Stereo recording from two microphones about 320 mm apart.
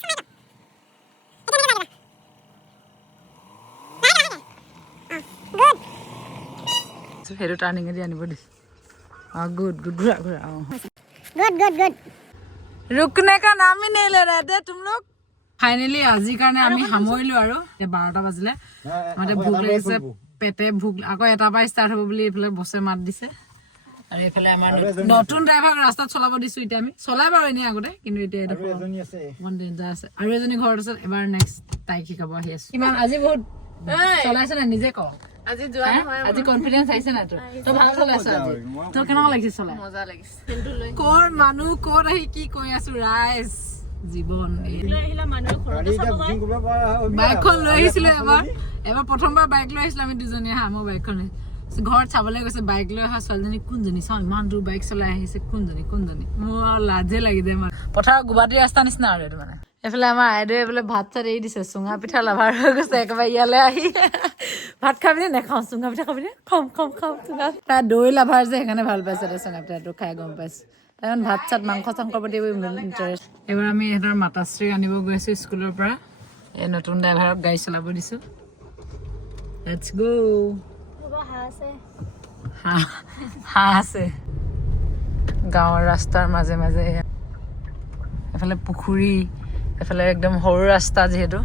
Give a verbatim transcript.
সেইটো টাৰ্ণিঙেদি আনিব দিছে हाँ गुड गुड घुरा घुरा गुड गुड गुड रुकने का नाम ही नहीं ले रहे थे तुम लोग फाइनली আজি কাৰণে আমি সামৰিলো আৰু বাৰটা বাজিলে মানে ভোক লাগিছে পেটে ভোক আকৌ এটা পাই ষ্টাৰ্ট হ'ব বুলি এফালে বসে মাত দিছে আৰু এফালে আমাৰ নতুন ড্ৰাইভাৰ ৰাস্তাত চলাব দিছো ইটা আমি চলাই বাৰু এনে আগতে কিন্তু এটা এটা এজনী আছে ওয়ান ডেঞ্জাৰ আছে আৰু এজনী ঘৰত আছে এবাৰ নেক্সট তাই কি খাব আহি আছে কিমান আজি বহুত চলাইছে না নিজে কও আজি জোৱান হয় আজি কনফিডেন্স আইছে না তো তো ভাল চলাইছ আজি তো কেনে লাগিছে চলাই মজা লাগিছে কিন্তু লৈ কোন মানুহ কোন আহি কি কৈ আছো ৰাইজ জীবন এইলা মানুহ খৰচ বাইকখন লৈ আহিছিল এবাৰ এবাৰ প্ৰথমবাৰ বাইক লৈ আহিছিল আমি দুজনী হা মই বাইকখনে ঘৰত চাবলৈ গৈছে বাইক লৈ অহা ছোৱালীজনী কোনজনী চাও ইমান দূৰ বাইক চলাই আহিছে কোনজনী কোনজনী মোৰ লাজে লাগি দে মানে পথাৰ গুৱাহাটী ৰাস্তা নিচিনা আৰু এইটো মানে এফালে আমাৰ আইদেউ এফালে ভাত চাত এৰি দিছে চুঙা পিঠা লাভাৰ হৈ গৈছে একেবাৰে ইয়ালৈ আহি ভাত খাবিনে নেখাওঁ চুঙা পিঠা খাবিনে খাম খাম খাম চুঙা তাই দৈ লাভাৰ যে সেইকাৰণে ভাল পাইছে দে চুঙা পিঠাটো খাই গম পাইছে তাই ভাত চাত মাংস চাংস প্ৰতি ইণ্টাৰেষ্ট এবাৰ আমি ইহঁতৰ মাতাশ্ৰীক আনিব গৈছোঁ স্কুলৰ পৰা এই নতুন ড্ৰাইভাৰক গাড়ী চলাব দিছোঁ লেটছ গো হাঁহ আছে গাঁৱৰ ৰাস্তাৰ মাজে মাজে এফালে পুখুৰী এফালে একদম সৰু ৰাস্তা যিহেতু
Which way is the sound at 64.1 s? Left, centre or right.
Centre.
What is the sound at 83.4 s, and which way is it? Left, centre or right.
Speech, centre.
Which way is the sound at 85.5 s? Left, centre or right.
Centre.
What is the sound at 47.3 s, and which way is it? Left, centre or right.
Speech, right.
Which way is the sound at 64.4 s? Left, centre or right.
Centre.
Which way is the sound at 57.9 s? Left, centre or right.
Centre.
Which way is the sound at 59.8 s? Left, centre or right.
Centre.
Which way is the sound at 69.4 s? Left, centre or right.
Right.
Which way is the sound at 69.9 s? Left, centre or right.
Centre.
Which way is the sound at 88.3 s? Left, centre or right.
Centre.